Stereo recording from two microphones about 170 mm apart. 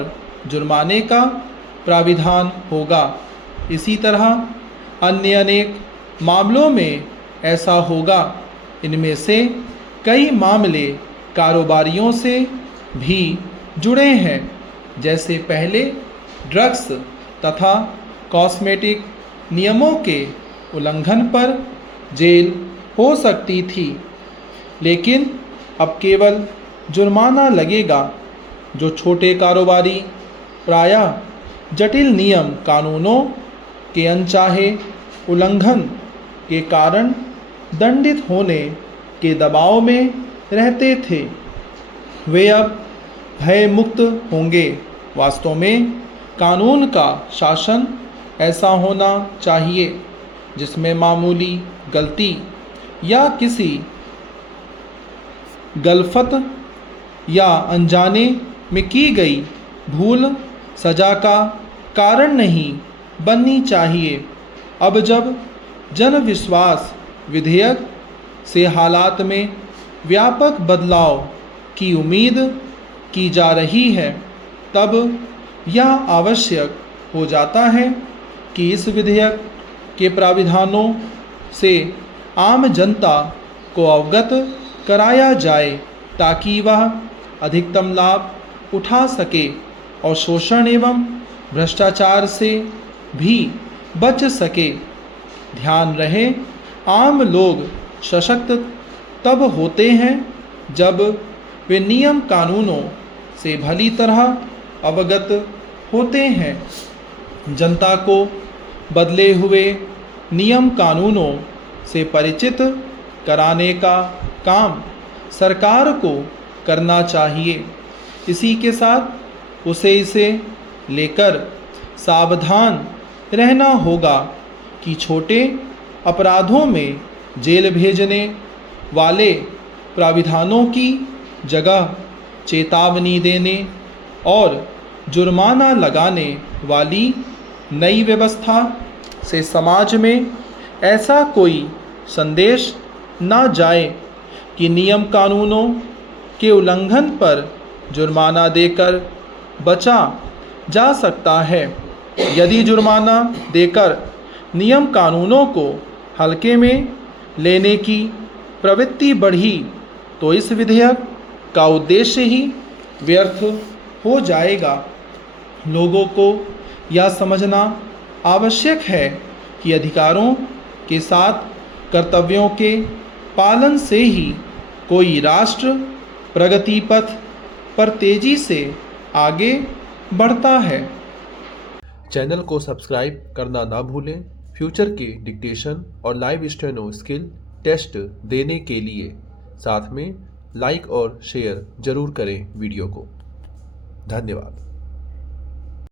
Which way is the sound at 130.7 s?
40° left (ahead or behind).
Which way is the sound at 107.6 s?
50° left (ahead or behind).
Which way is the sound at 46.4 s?
45° left (ahead or behind).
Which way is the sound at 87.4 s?
40° left (ahead or behind).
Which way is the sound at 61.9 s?
45° left (ahead or behind).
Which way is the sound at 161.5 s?
40° left (ahead or behind).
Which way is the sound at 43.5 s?
45° left (ahead or behind).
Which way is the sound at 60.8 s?
40° left (ahead or behind).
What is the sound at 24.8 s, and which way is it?
A man's voice, 40° left (ahead or behind).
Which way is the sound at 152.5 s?
40° left (ahead or behind).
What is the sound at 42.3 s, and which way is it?
Speech, 45° left (ahead or behind).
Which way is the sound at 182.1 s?
30° left (ahead or behind).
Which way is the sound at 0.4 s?
45° left (ahead or behind).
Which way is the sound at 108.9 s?
40° left (ahead or behind).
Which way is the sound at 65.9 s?
40° left (ahead or behind).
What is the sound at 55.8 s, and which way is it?
A man's voice, 35° left (ahead or behind).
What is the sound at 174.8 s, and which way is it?
Speech, 45° left (ahead or behind).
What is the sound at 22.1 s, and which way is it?
A man's voice, 40° left (ahead or behind).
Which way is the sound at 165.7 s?
50° left (ahead or behind).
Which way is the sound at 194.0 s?
25° left (ahead or behind).